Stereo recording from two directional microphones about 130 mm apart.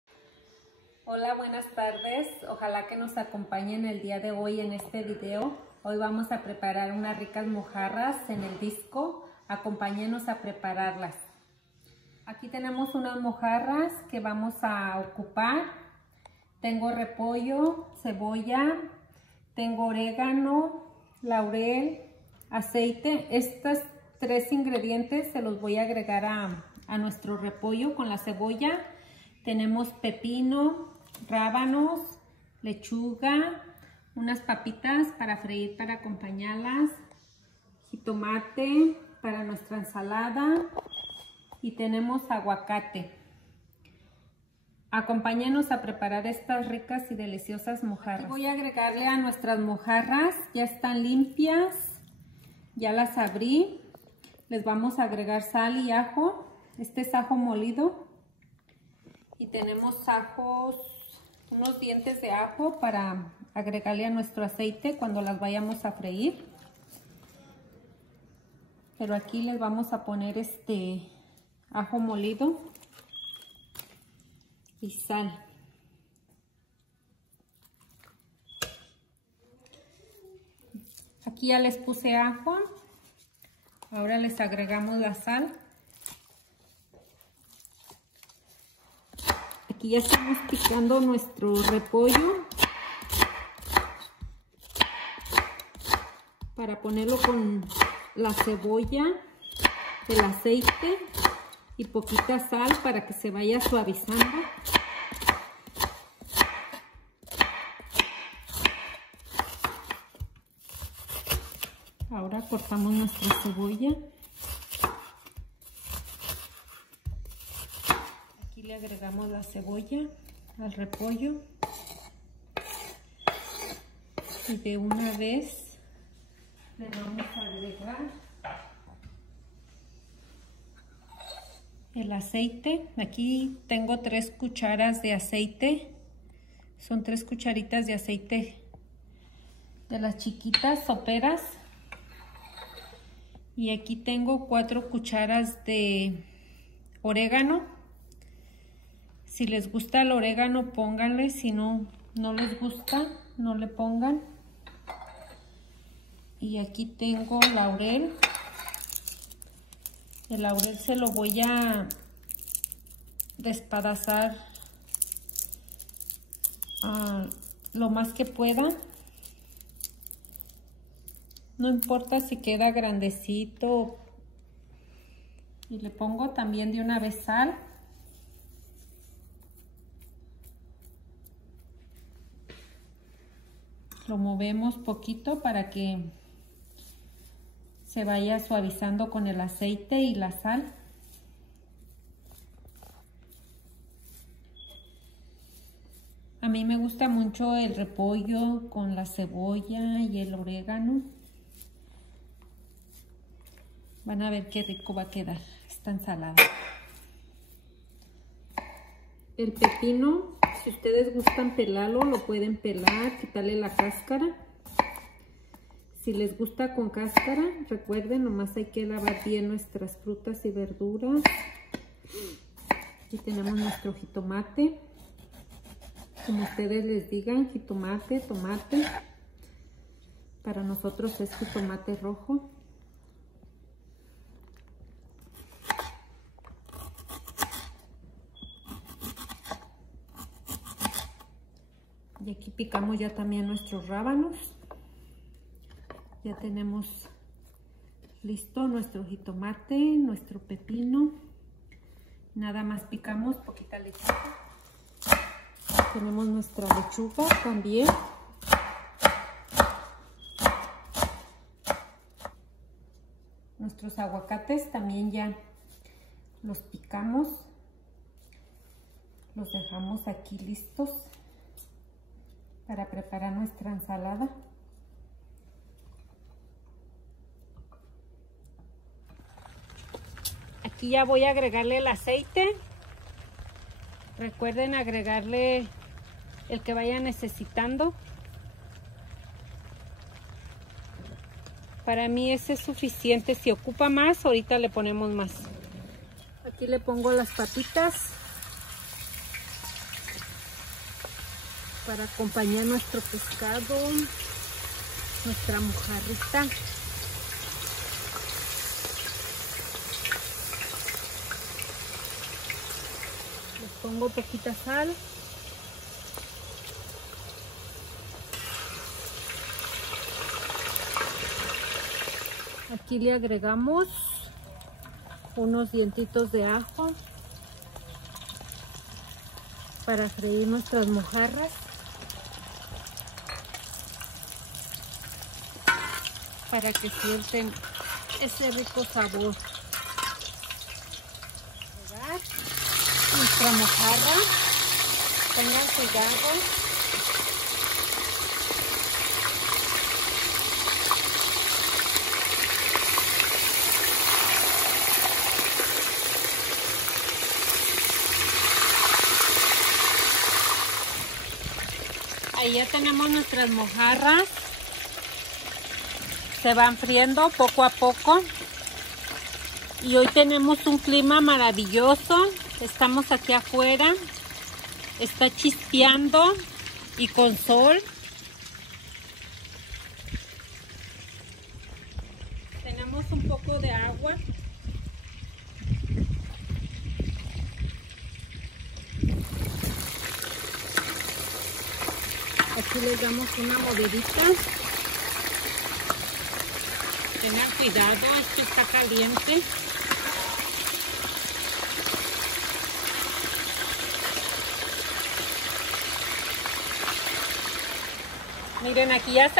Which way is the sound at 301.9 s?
35° right (ahead or behind).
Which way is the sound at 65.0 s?
50° left (ahead or behind).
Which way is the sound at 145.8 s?
85° left.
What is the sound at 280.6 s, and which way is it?
Speech, 75° left (ahead or behind).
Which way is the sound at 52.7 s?
45° left (ahead or behind).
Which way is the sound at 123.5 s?
40° left (ahead or behind).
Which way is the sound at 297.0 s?
40° right (ahead or behind).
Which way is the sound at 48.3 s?
30° left (ahead or behind).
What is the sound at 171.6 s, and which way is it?
A woman's voice, 65° left (ahead or behind).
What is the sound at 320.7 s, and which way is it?
Water, 20° left (ahead or behind).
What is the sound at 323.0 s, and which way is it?
A woman's voice, 45° right (ahead or behind).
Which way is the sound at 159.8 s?
60° left (ahead or behind).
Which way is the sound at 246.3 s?
15° left (ahead or behind).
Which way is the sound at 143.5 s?
65° left (ahead or behind).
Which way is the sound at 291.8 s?
70° left (ahead or behind).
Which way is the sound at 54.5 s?
30° left (ahead or behind).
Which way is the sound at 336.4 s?
50° right (ahead or behind).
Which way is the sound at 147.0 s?
80° left.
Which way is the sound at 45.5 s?
5° left (ahead or behind).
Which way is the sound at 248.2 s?
15° left (ahead or behind).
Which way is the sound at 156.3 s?
85° left.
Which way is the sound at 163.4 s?
65° left (ahead or behind).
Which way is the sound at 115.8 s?
50° left (ahead or behind).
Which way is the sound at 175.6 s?
55° left (ahead or behind).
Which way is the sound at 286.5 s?
75° left (ahead or behind).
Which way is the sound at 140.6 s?
60° left (ahead or behind).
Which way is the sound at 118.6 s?
70° left (ahead or behind).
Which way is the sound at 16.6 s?
35° left (ahead or behind).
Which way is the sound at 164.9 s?
45° left (ahead or behind).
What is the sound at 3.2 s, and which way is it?
Speech, 25° left (ahead or behind).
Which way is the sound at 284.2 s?
75° left (ahead or behind).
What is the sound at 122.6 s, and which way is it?
Stir, 50° left (ahead or behind).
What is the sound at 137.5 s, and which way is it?
Dishes, 80° left.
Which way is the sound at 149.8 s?
60° left (ahead or behind).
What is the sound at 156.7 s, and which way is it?
Dishes, 90° left.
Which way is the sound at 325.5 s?
35° right (ahead or behind).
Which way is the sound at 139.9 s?
90° left.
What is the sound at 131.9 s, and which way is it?
A woman's voice, 70° left (ahead or behind).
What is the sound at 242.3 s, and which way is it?
A woman's voice, 20° left (ahead or behind).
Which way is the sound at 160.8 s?
60° left (ahead or behind).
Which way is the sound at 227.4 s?
25° left (ahead or behind).